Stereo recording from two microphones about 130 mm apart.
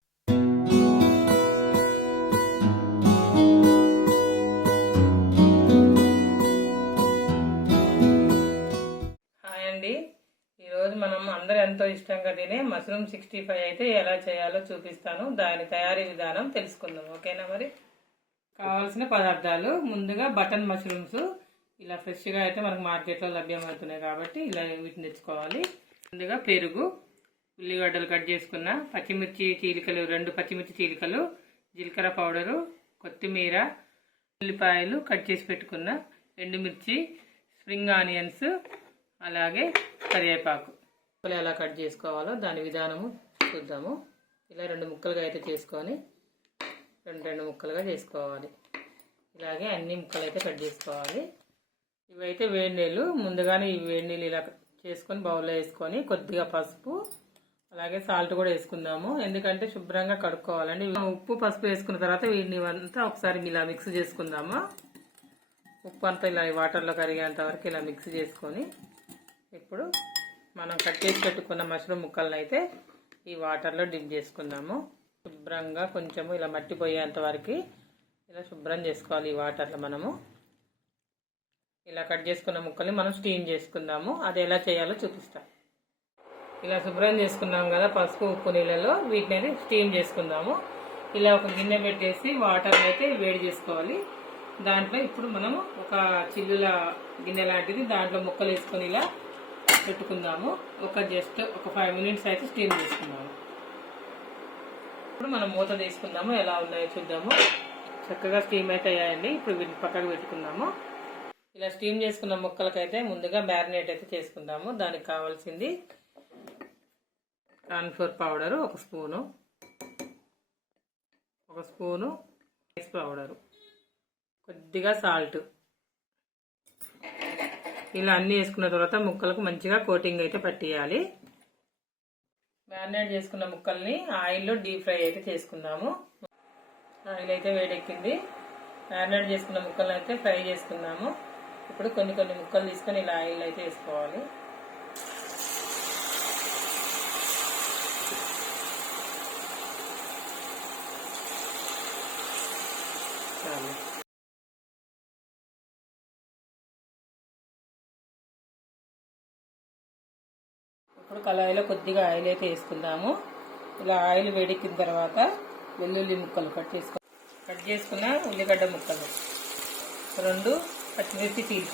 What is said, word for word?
మనం అందరూ ఎంతో ఇష్టంగా తినే మష్రూమ్ సిక్స్టీ ఫైవ్ అయితే ఎలా చేయాలో చూపిస్తాను. దాని తయారీ విధానం తెలుసుకుందాం. ఓకేనా? మరి కావాల్సిన పదార్థాలు ముందుగా బటన్ మష్రూమ్స్ ఇలా ఫ్రెష్గా అయితే మనకు మార్కెట్లో లభ్యమవుతున్నాయి కాబట్టి ఇలా వీటిని తెచ్చుకోవాలి. ముందుగా పెరుగు, ఉల్లిగడ్డలు కట్ చేసుకున్న, పచ్చిమిర్చి చీలికలు రెండు పచ్చిమిర్చి చీలికలు, జీలకర్ర పౌడరు, కొత్తిమీర, ఉల్లిపాయలు కట్ చేసి పెట్టుకున్న, ఎండుమిర్చి, స్ప్రింగ్ ఆనియన్స్, అలాగే కరివేపాకు ఎలా కట్ చేసుకోవాలో దాని విధానము చూద్దాము. ఇలా రెండు ముక్కలుగా అయితే చేసుకొని రెండు రెండు ముక్కలుగా చేసుకోవాలి. ఇలాగే అన్ని ముక్కలు అయితే కట్ చేసుకోవాలి. ఇవైతే వేడి నీళ్ళు, ముందుగానే ఈ వేడి నీళ్ళు ఇలా చేసుకొని బౌల్లో వేసుకొని కొద్దిగా పసుపు అలాగే సాల్ట్ కూడా వేసుకుందాము. ఎందుకంటే శుభ్రంగా కడుక్కోవాలండి. ఉప్పు పసుపు వేసుకున్న తర్వాత వీటిని అంతా ఒకసారి ఇలా మిక్స్ చేసుకుందాము. ఉప్పు అంతా ఇలా వాటర్లో కరిగేంత వరకు ఇలా మిక్స్ చేసుకొని ఇప్పుడు మనం కట్ చేసి పెట్టుకున్న మష్రూమ్ ముక్కలను అయితే ఈ వాటర్లో డిప్ చేసుకుందాము. శుభ్రంగా కొంచెము ఇలా మట్టిపోయేంత వరకు ఇలా శుభ్రం చేసుకోవాలి. ఈ వాటర్లో మనము ఇలా కట్ చేసుకున్న ముక్కల్ని మనం స్టీమ్ చేసుకుందాము. అది ఎలా చేయాలో చూపిస్తాం. ఇలా శుభ్రం చేసుకున్నాం కదా పసుపు ఉప్పు నీళ్ళలో, వీటిని అయితే స్టీమ్ చేసుకుందాము. ఇలా ఒక గిన్నె పెట్టేసి వాటర్ని అయితే వేడి చేసుకోవాలి. దాంట్లో ఇప్పుడు మనము ఒక చిల్లుల గిన్నె లాంటిది దాంట్లో ముక్కలు వేసుకొని ఇలా పెట్టుకుందాము. ఒక జస్ట్ ఒక ఫైవ్ మినిట్స్ అయితే స్టీమ్ చేసుకుందాము. ఇప్పుడు మనం మూత తీసుకుందాము, ఎలా ఉన్నాయో చూద్దాము. చక్కగా స్టీమ్ అయితే అయ్యాయండి. ఇప్పుడు వీటిని పక్కకు పెట్టుకుందాము. ఇలా స్టీమ్ చేసుకున్న ముక్కలకైతే ముందుగా మ్యారినేట్ అయితే చేసుకుందాము. దానికి కావాల్సింది కార్న్ఫ్లోర్ పౌడరు ఒక స్పూను, ఒక స్పూను రైస్ పౌడరు, కొద్దిగా సాల్ట్, ఇలా అన్నీ వేసుకున్న తర్వాత ముక్కలకు మంచిగా కోటింగ్ అయితే పట్టియాలి. మ్యారినేట్ చేసుకున్న ముక్కల్ని ఆయిల్లో డీప్ ఫ్రై అయితే చేసుకుందాము. ఆయిల్ అయితే వేడెక్కింది. మ్యారినేట్ చేసుకున్న ముక్కలను అయితే ఫ్రై చేసుకుందాము. ఇప్పుడు కొన్ని కొన్ని ముక్కలు తీసుకొని ఇలా ఆయిల్ అయితే వేసుకోవాలి. చాలు. ఇప్పుడు కళాయిలో కొద్దిగా ఆయిల్ అయితే వేసుకుందాము. ఇలా ఆయిల్ వేడెక్కిన తర్వాత వెల్లుల్లి ముక్కలు కట్ చేసుకో కట్ చేసుకున్న ఉల్లిగడ్డ ముక్కలు, రెండు పచ్చిమిర్చి చీలిక,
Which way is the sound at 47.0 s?
45° right (ahead or behind).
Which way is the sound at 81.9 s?
35° right (ahead or behind).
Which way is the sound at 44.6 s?
45° right (ahead or behind).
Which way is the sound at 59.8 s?
35° right (ahead or behind).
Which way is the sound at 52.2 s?
40° right (ahead or behind).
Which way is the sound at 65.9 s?
35° right (ahead or behind).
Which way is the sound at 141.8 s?
5° right (ahead or behind).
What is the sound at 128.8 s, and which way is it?
Speech, 20° right (ahead or behind).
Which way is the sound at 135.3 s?
15° right (ahead or behind).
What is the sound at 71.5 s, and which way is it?
Speech, 35° right (ahead or behind).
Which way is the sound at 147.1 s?
15° right (ahead or behind).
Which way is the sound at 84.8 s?
40° right (ahead or behind).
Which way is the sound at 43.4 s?
40° right (ahead or behind).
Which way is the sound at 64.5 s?
25° right (ahead or behind).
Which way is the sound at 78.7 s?
30° right (ahead or behind).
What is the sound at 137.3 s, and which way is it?
Speech, 5° right (ahead or behind).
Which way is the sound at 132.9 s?
15° right (ahead or behind).